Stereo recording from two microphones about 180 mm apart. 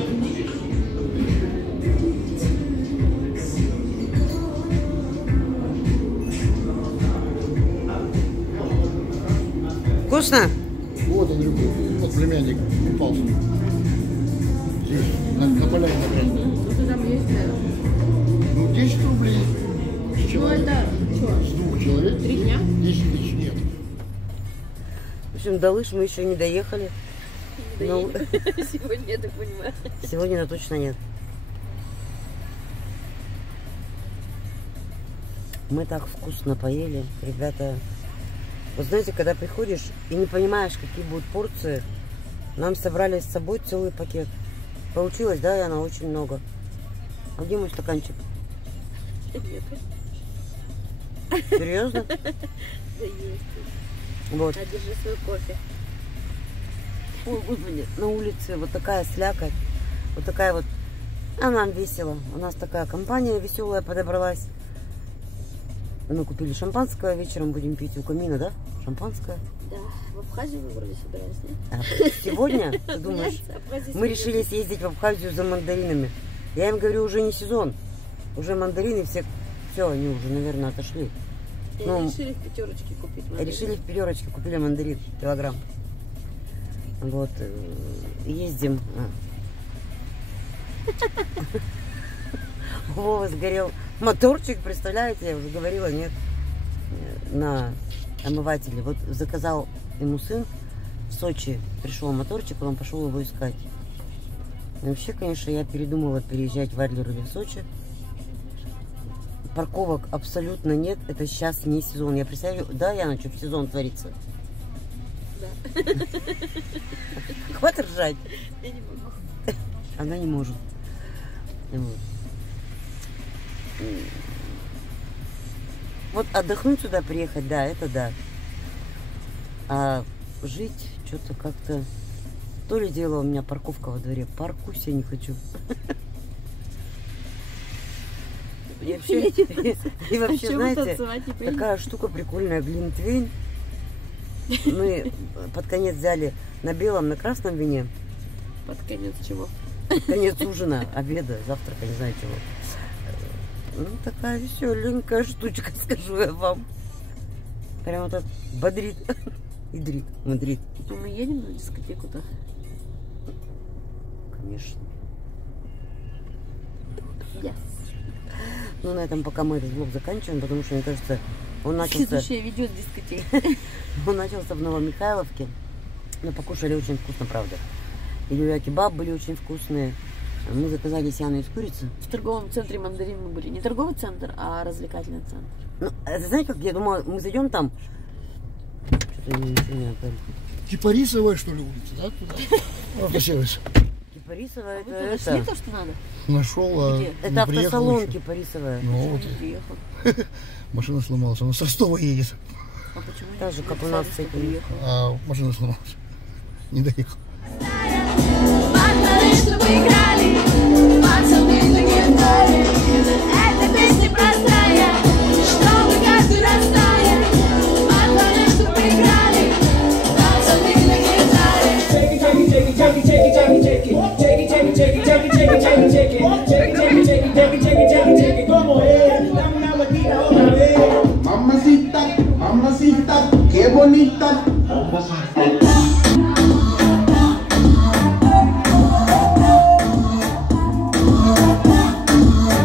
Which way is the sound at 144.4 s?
30° right (ahead or behind).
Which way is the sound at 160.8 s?
15° right (ahead or behind).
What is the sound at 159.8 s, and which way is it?
Speech, 25° left (ahead or behind).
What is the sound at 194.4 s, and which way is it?
Speech, 10° left (ahead or behind).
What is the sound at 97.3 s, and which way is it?
Speech, 10° left (ahead or behind).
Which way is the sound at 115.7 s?
20° right (ahead or behind).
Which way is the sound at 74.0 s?
10° left (ahead or behind).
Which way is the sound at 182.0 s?
25° right (ahead or behind).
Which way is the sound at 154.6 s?
15° left (ahead or behind).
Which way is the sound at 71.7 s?
25° right (ahead or behind).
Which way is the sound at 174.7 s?
5° left (ahead or behind).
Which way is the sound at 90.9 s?
30° right (ahead or behind).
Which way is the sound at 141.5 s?
5° left (ahead or behind).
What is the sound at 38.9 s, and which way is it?
Speech, 15° left (ahead or behind).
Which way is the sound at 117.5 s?
15° left (ahead or behind).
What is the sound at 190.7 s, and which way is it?
Speech, 60° right (ahead or behind).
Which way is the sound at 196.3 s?
55° right (ahead or behind).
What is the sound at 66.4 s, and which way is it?
Speech, 10° left (ahead or behind).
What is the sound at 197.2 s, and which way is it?
Speech, 10° left (ahead or behind).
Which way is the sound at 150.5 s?
10° left (ahead or behind).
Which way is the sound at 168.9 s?
10° left (ahead or behind).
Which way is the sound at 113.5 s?
20° left (ahead or behind).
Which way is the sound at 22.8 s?
65° right (ahead or behind).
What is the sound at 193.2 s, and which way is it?
Speech, 55° right (ahead or behind).